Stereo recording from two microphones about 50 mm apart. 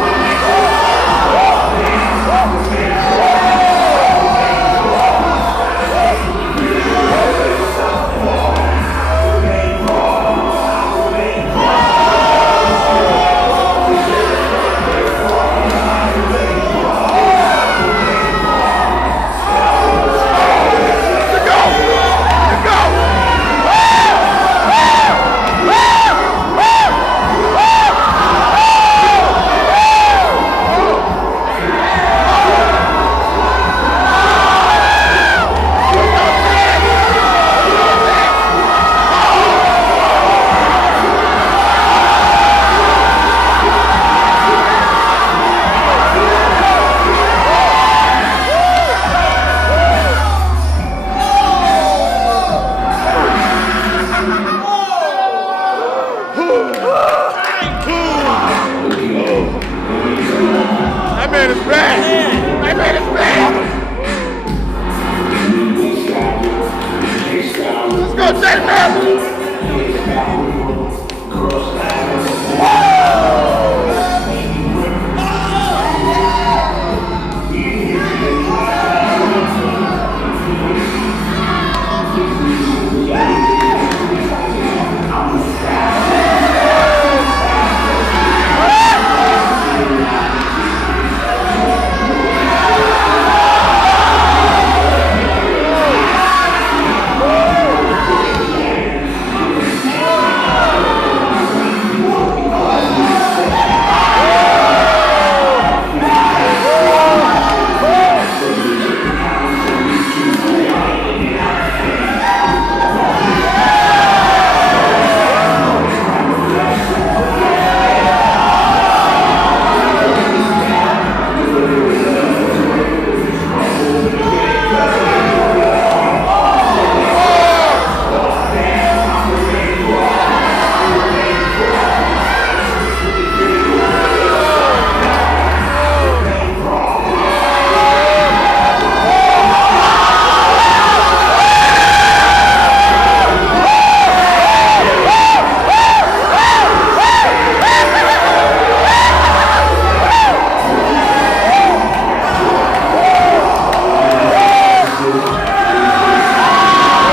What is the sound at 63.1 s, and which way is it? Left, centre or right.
Music, centre.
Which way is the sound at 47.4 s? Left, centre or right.
Centre.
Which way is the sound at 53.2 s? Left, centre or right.
Left.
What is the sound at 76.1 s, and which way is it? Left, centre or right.
Crowd, centre.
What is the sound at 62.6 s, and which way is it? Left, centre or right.
Crowd, right.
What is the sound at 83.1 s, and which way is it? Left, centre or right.
Music, centre.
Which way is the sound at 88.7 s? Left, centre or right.
Centre.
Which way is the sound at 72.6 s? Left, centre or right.
Centre.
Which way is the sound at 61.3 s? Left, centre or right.
Centre.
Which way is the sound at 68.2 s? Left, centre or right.
Centre.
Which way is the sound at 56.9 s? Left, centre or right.
Centre.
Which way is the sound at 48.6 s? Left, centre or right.
Centre.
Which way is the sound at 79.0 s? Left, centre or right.
Centre.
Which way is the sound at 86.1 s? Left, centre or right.
Centre.